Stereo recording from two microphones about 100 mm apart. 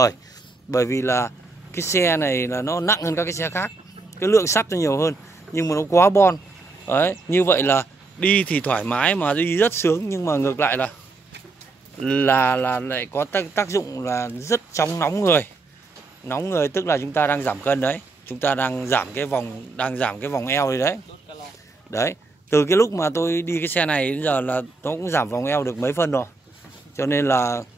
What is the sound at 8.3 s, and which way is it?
Speech, 15° left (ahead or behind).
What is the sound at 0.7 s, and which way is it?
Speech, 30° left (ahead or behind).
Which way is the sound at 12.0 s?
15° left (ahead or behind).